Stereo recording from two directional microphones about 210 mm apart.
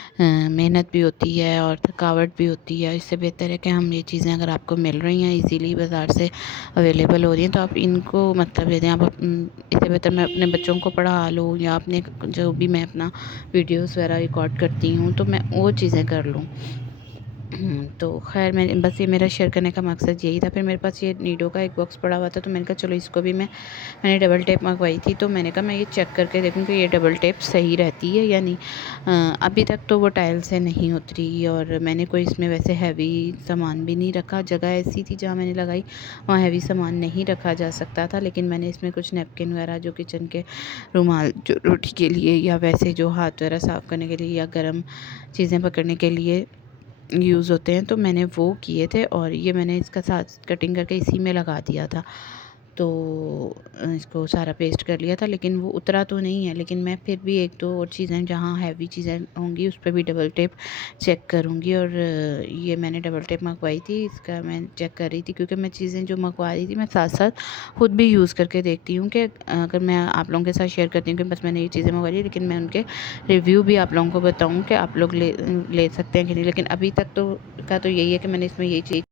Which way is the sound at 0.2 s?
50° left (ahead or behind).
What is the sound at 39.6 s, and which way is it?
Speech, 45° left (ahead or behind).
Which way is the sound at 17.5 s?
35° left (ahead or behind).